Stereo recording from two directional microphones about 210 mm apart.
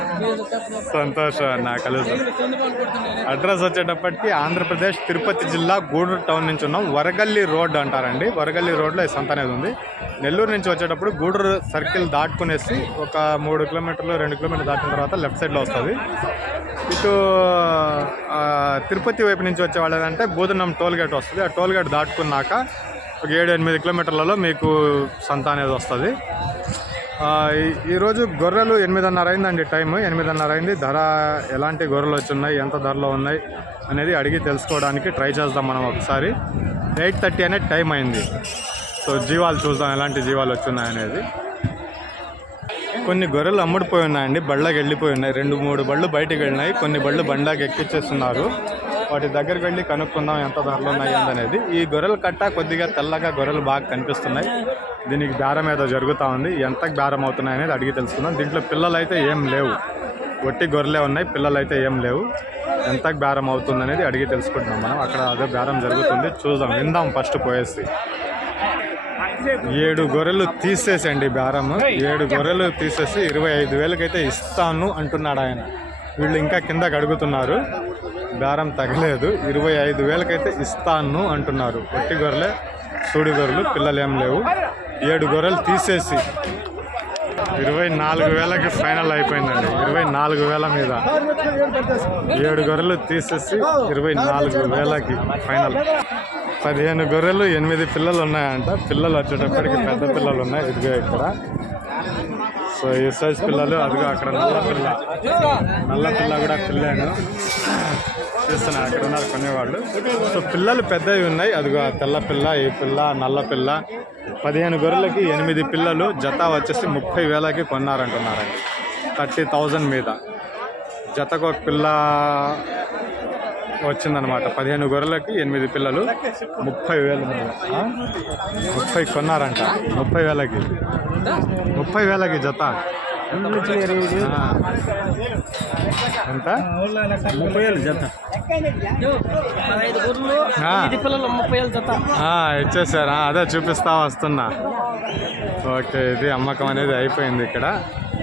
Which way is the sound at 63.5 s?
5° left (ahead or behind).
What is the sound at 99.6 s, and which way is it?
Speech, 55° left (ahead or behind).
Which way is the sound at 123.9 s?
5° left (ahead or behind).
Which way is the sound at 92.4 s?
5° right (ahead or behind).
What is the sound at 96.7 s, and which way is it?
A man's voice, 5° right (ahead or behind).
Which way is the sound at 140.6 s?
5° left (ahead or behind).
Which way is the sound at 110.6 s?
10° left (ahead or behind).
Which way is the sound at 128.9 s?
Centre (ahead or behind).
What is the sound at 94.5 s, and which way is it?
A man's voice, 20° right (ahead or behind).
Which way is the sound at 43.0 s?
Centre (ahead or behind).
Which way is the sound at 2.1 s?
50° right (ahead or behind).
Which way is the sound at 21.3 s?
5° left (ahead or behind).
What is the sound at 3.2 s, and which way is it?
A man's voice, centre (ahead or behind).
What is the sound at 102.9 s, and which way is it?
A man's voice, 5° left (ahead or behind).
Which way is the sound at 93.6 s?
15° right (ahead or behind).